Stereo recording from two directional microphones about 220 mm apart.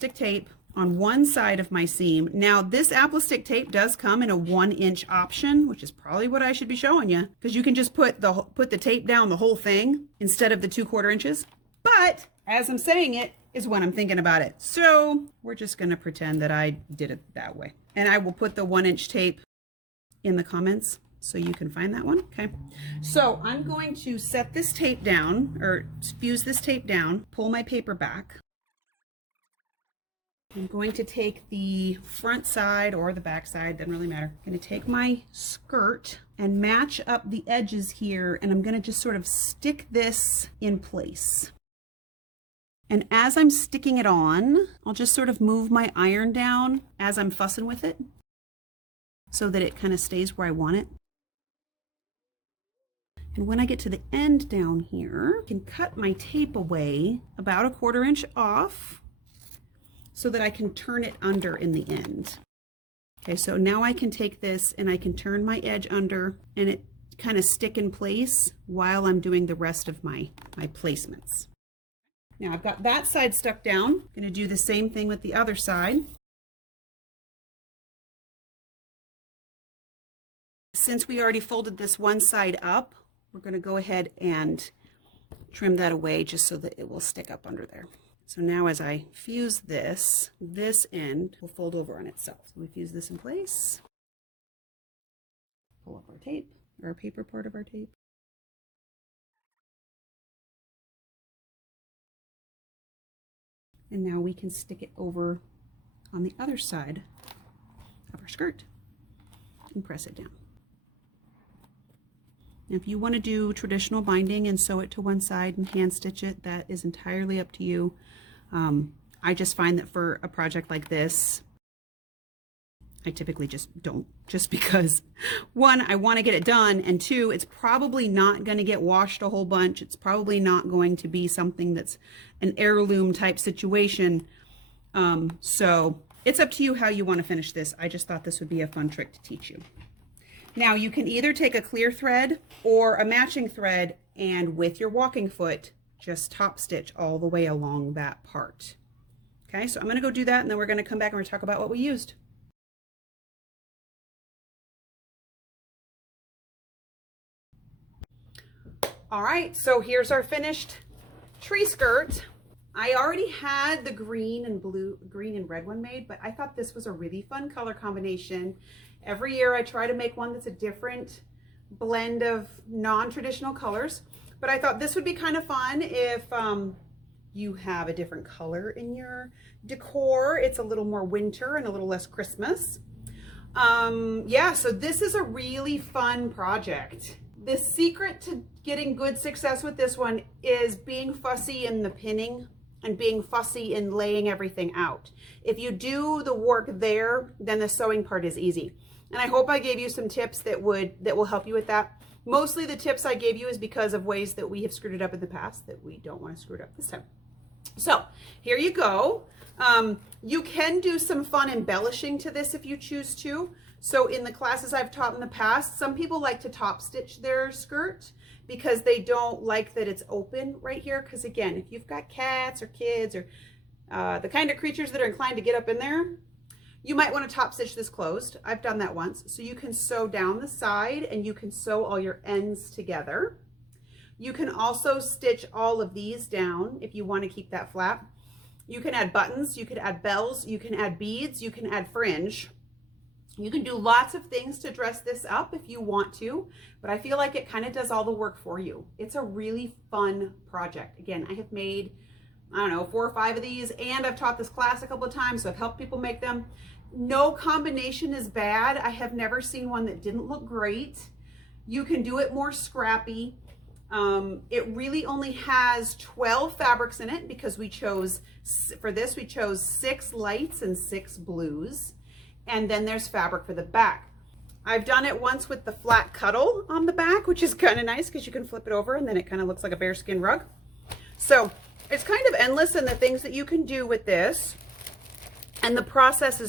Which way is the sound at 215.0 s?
Centre (ahead or behind).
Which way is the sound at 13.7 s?
45° right (ahead or behind).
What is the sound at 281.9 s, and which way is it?
A woman's voice, centre (ahead or behind).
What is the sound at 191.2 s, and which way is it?
A woman's voice, centre (ahead or behind).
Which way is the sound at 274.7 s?
Centre (ahead or behind).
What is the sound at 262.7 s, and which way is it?
A woman's voice, centre (ahead or behind).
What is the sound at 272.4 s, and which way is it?
A woman's voice, centre (ahead or behind).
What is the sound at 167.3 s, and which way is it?
A woman's voice, centre (ahead or behind).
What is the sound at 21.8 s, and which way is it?
Speech, 55° right (ahead or behind).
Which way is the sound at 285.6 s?
5° left (ahead or behind).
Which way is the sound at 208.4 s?
Centre (ahead or behind).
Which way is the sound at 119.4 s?
55° right (ahead or behind).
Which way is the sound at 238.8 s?
Centre (ahead or behind).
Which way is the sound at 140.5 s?
45° right (ahead or behind).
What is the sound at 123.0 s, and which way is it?
Speech, 55° right (ahead or behind).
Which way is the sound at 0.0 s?
55° right (ahead or behind).